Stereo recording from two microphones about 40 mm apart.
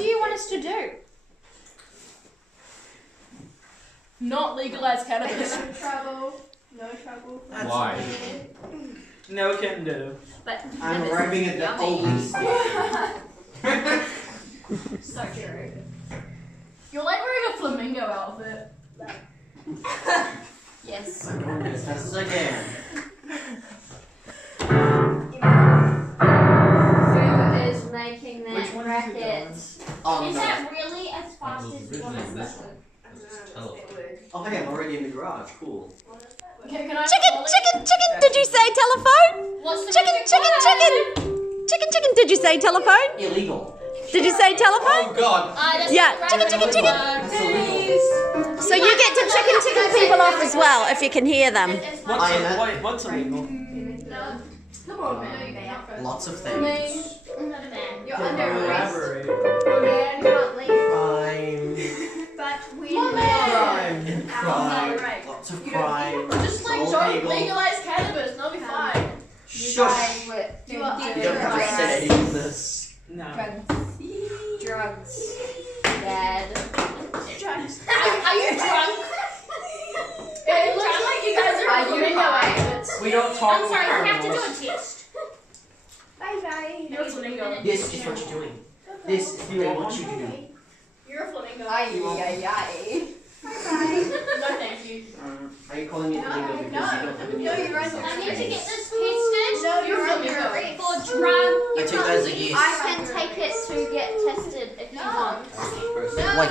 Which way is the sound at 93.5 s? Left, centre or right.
Centre.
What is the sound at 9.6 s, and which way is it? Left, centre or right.
A woman's voice, centre.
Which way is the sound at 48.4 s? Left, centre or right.
Centre.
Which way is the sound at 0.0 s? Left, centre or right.
Centre.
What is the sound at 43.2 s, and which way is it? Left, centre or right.
Speech, centre.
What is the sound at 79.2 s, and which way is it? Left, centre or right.
Dog, centre.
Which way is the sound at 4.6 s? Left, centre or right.
Centre.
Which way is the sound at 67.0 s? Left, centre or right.
Centre.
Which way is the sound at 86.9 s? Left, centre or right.
Centre.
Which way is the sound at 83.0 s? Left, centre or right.
Centre.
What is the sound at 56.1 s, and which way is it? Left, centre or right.
Speech, centre.